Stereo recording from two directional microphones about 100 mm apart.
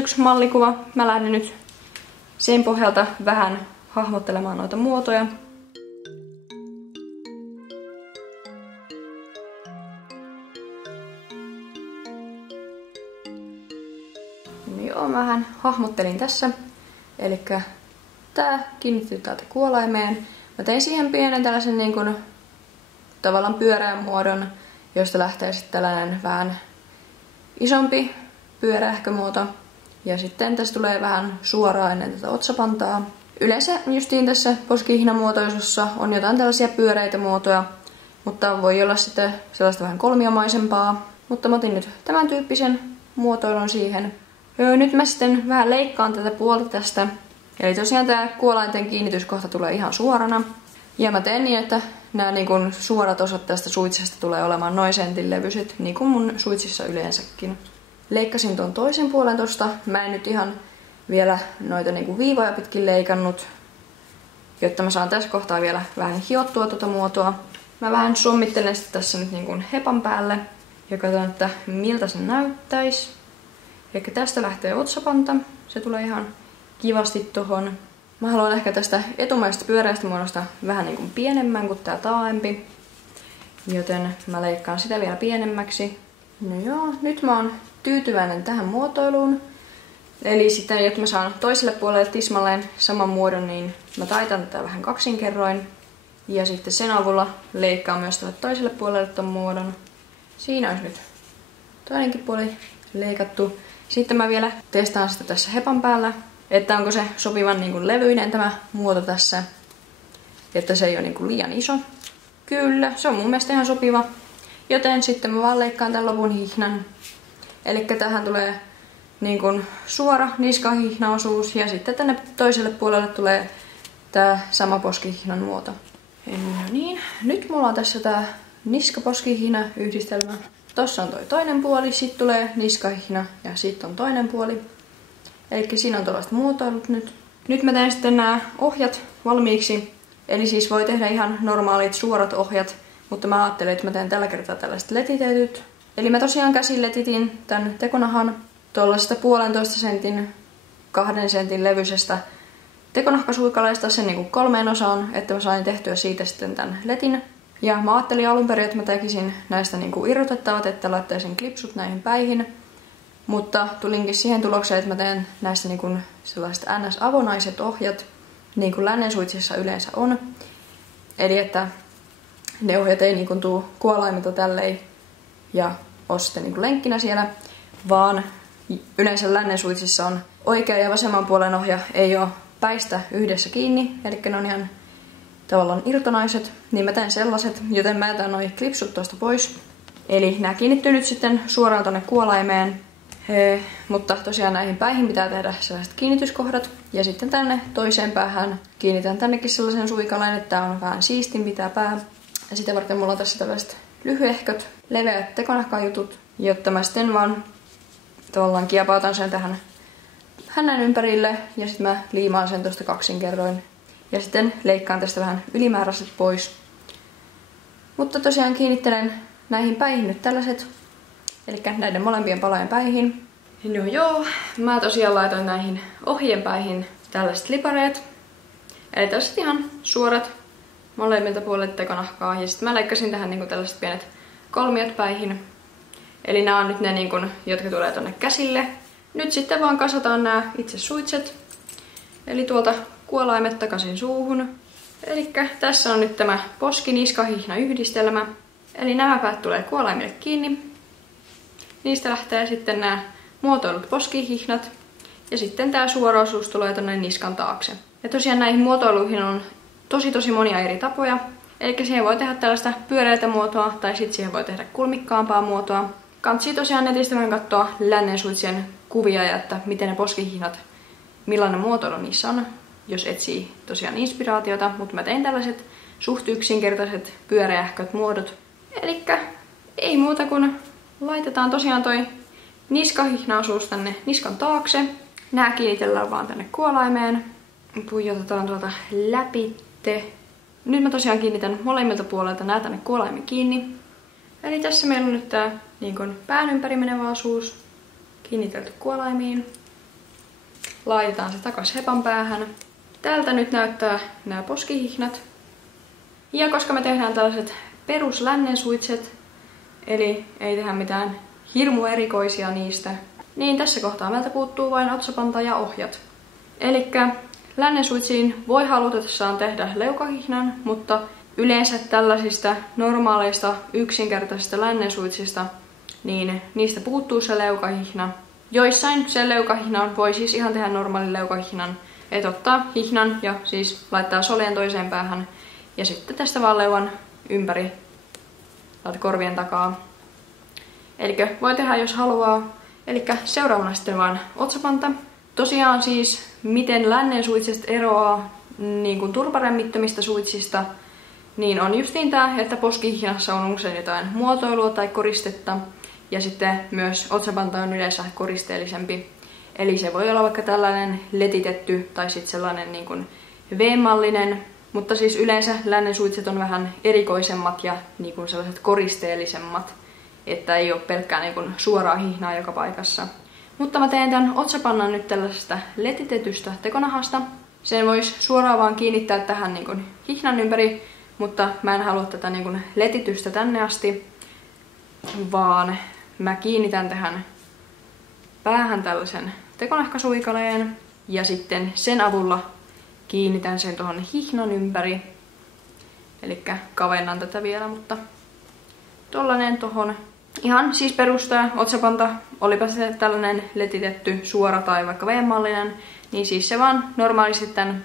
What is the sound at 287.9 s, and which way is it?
Speech, 15° right (ahead or behind).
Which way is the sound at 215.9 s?
25° right (ahead or behind).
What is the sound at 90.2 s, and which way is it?
A woman's voice, 30° right (ahead or behind).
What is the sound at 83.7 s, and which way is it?
A woman's voice, 25° right (ahead or behind).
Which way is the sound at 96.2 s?
25° right (ahead or behind).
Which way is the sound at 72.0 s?
25° right (ahead or behind).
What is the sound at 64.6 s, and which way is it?
A woman's voice, 30° right (ahead or behind).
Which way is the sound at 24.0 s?
30° right (ahead or behind).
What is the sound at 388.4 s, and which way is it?
Speech, 15° right (ahead or behind).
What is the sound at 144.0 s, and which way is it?
Speech, 30° right (ahead or behind).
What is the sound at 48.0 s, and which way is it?
A woman's voice, 25° right (ahead or behind).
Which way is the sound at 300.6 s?
10° right (ahead or behind).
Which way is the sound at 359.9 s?
20° right (ahead or behind).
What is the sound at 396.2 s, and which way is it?
Speech, 15° right (ahead or behind).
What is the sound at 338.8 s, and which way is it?
A woman's voice, 15° right (ahead or behind).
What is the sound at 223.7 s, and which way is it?
A woman's voice, 10° right (ahead or behind).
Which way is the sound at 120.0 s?
30° right (ahead or behind).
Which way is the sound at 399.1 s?
15° right (ahead or behind).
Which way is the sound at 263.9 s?
10° right (ahead or behind).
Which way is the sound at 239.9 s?
10° right (ahead or behind).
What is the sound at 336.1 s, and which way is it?
A woman's voice, 15° right (ahead or behind).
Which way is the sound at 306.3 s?
15° right (ahead or behind).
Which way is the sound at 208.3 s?
30° right (ahead or behind).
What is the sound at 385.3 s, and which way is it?
Speech, 15° right (ahead or behind).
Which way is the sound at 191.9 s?
25° right (ahead or behind).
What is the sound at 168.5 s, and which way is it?
Speech, 30° right (ahead or behind).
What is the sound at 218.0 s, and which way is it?
A woman's voice, 30° right (ahead or behind).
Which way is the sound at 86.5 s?
35° right (ahead or behind).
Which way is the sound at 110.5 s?
30° right (ahead or behind).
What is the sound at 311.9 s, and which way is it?
Speech, 15° right (ahead or behind).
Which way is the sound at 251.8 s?
15° right (ahead or behind).